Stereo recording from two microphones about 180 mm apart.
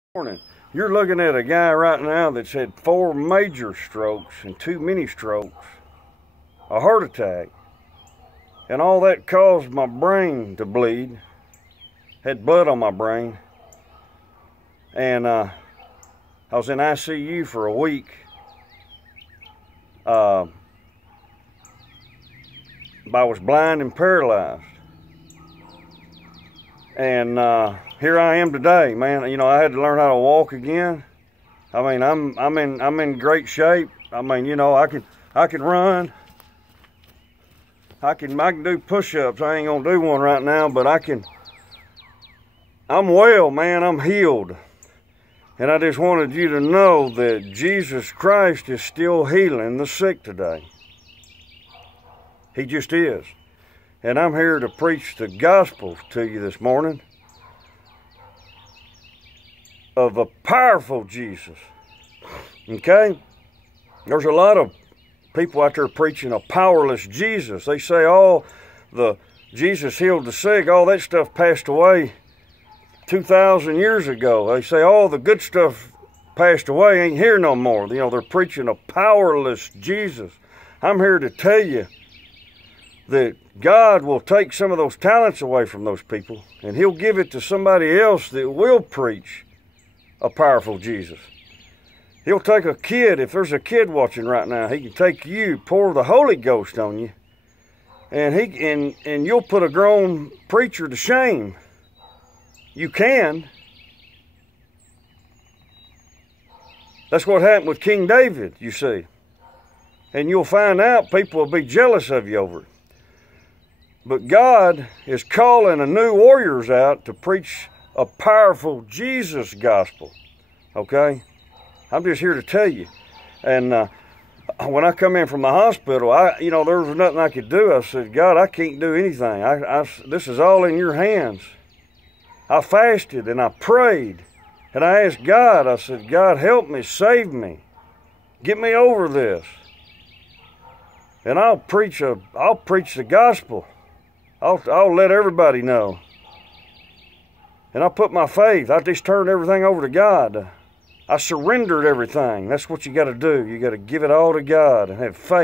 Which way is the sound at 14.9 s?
5° right (ahead or behind).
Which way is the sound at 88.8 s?
5° right (ahead or behind).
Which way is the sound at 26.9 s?
5° right (ahead or behind).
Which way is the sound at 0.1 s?
10° right (ahead or behind).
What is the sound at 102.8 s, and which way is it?
Speech, 5° right (ahead or behind).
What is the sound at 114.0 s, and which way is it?
Speech, 5° right (ahead or behind).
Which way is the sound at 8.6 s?
5° right (ahead or behind).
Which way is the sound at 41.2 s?
55° left (ahead or behind).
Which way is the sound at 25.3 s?
50° left (ahead or behind).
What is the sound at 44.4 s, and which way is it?
Speech, 5° right (ahead or behind).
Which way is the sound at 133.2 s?
5° right (ahead or behind).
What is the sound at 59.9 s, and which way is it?
Speech, 5° right (ahead or behind).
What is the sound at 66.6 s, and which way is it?
Speech, 5° right (ahead or behind).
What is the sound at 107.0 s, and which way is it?
Speech, 5° right (ahead or behind).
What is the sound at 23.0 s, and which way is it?
Speech, 10° right (ahead or behind).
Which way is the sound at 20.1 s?
5° right (ahead or behind).